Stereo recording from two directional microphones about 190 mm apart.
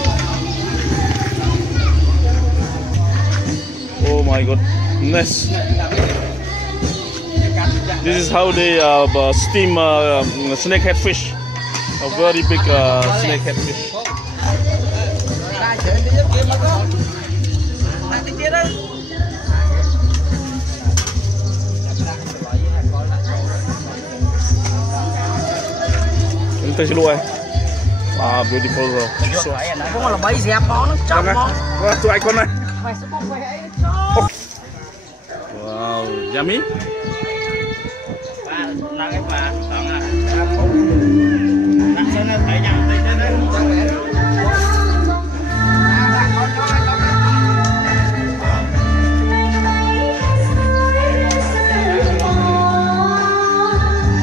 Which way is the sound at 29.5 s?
5° left (ahead or behind).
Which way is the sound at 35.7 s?
15° left (ahead or behind).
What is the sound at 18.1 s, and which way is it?
Music, 55° right (ahead or behind).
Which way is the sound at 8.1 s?
Centre (ahead or behind).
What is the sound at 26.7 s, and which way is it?
Speech, 20° left (ahead or behind).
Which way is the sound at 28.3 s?
15° left (ahead or behind).